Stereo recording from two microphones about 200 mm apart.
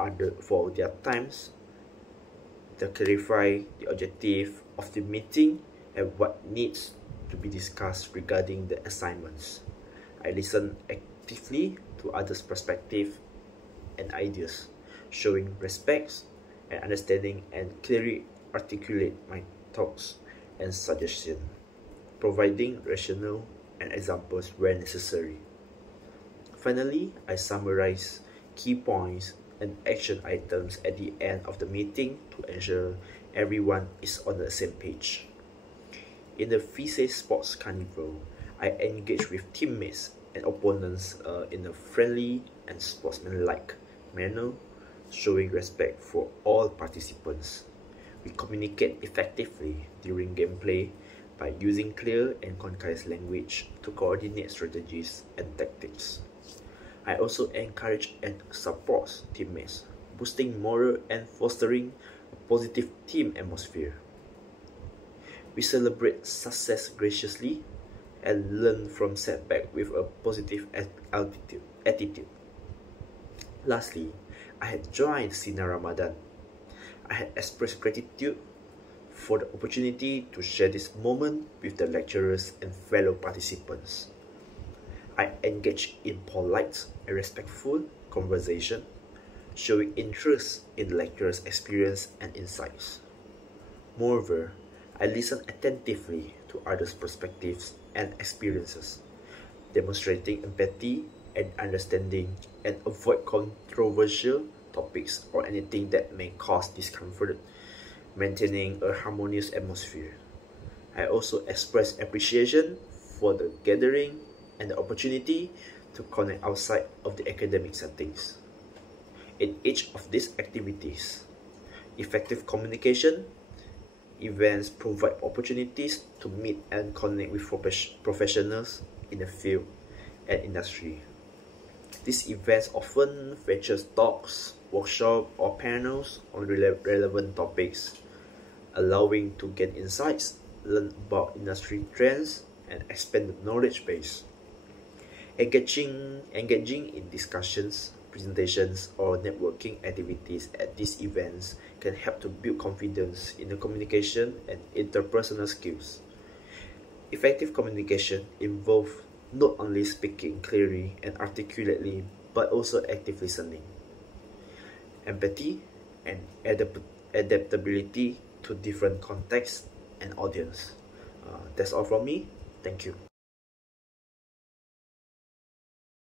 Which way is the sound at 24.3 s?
10° right (ahead or behind).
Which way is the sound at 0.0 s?
5° right (ahead or behind).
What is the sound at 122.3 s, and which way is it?
Speech, 15° right (ahead or behind).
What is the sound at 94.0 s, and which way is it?
Speech, 15° right (ahead or behind).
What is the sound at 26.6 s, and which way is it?
Speech, 15° right (ahead or behind).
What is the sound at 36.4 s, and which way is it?
Speech, 10° right (ahead or behind).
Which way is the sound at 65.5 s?
10° right (ahead or behind).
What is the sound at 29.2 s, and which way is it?
Speech, 10° right (ahead or behind).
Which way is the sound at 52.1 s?
10° right (ahead or behind).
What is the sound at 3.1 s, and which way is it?
Speech, 10° right (ahead or behind).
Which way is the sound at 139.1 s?
10° right (ahead or behind).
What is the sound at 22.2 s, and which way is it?
Speech, 10° right (ahead or behind).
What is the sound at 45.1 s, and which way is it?
Speech, 15° right (ahead or behind).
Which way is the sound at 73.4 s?
10° right (ahead or behind).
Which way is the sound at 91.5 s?
10° right (ahead or behind).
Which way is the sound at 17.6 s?
10° right (ahead or behind).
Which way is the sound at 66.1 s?
15° right (ahead or behind).